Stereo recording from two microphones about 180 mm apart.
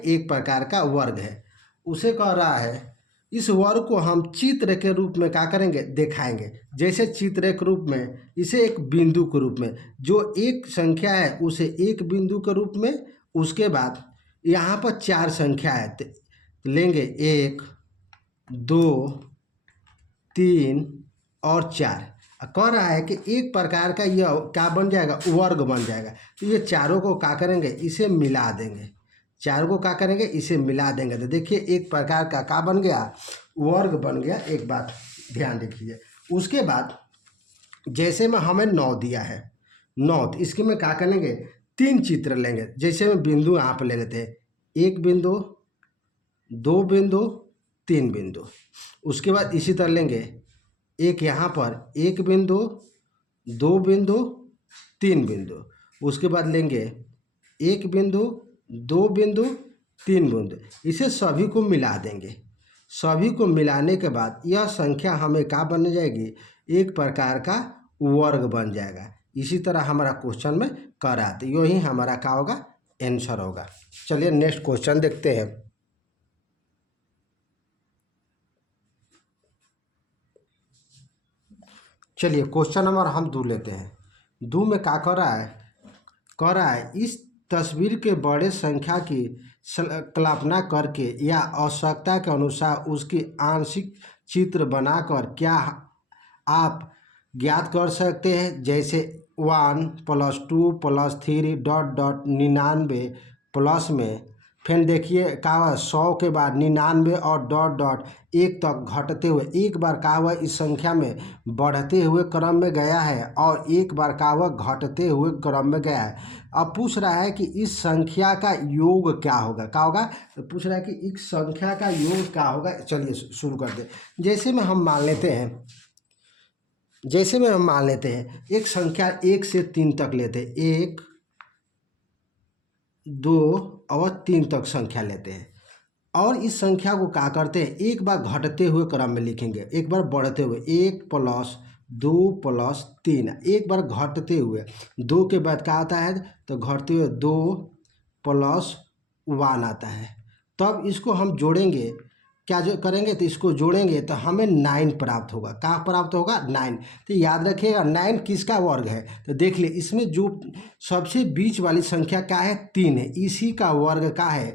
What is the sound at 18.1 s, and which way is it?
Tick-tock, 20° left (ahead or behind).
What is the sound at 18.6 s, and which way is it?
Speech, 40° left (ahead or behind).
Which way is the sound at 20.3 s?
40° left (ahead or behind).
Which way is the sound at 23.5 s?
45° left (ahead or behind).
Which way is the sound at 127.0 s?
30° left (ahead or behind).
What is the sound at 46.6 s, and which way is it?
Speech, 40° left (ahead or behind).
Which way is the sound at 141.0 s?
40° left (ahead or behind).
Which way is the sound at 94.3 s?
40° left (ahead or behind).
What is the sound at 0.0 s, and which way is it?
Speech, 40° left (ahead or behind).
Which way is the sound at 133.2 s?
40° left (ahead or behind).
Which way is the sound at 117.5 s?
35° left (ahead or behind).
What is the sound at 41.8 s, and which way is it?
Speech, 45° left (ahead or behind).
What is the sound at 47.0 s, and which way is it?
Speech, 40° left (ahead or behind).